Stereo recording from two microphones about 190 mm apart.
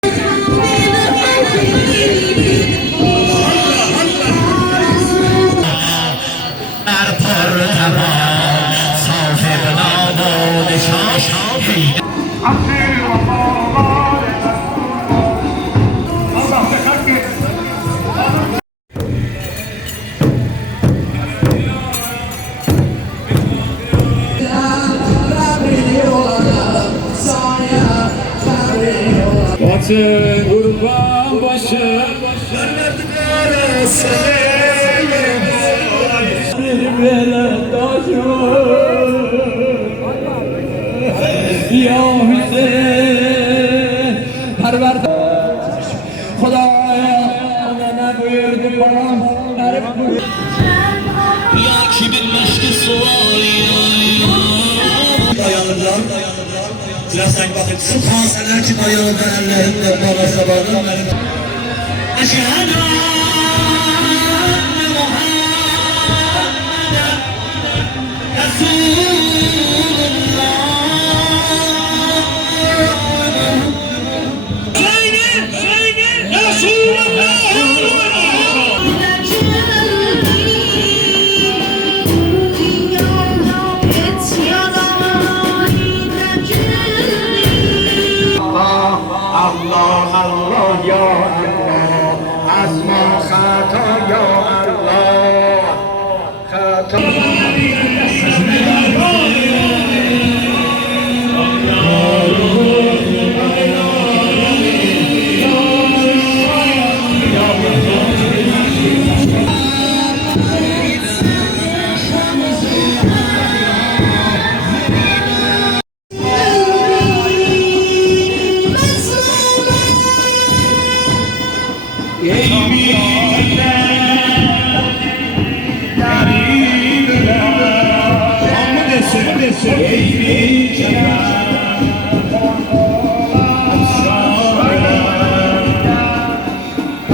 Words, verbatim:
Batı kurban başı bir velet taşıyor ya Hüseyin perverder Khudaya ona ne buyurdu bana garip buyurdu ya ki bilmeşki sual dayanırlar biraz sanki bakın sultan sener ki dayanırlar ellerinde bana sabahlar Eşhedü enne Muhammeden Resulullah Söyle, söyle Resulullah Allah Allah ya Allah Asma khata ya Allah Khata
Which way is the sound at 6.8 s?
5° left (ahead or behind).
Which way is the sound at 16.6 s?
35° right (ahead or behind).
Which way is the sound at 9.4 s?
5° left (ahead or behind).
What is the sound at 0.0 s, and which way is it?
Music, 60° left (ahead or behind).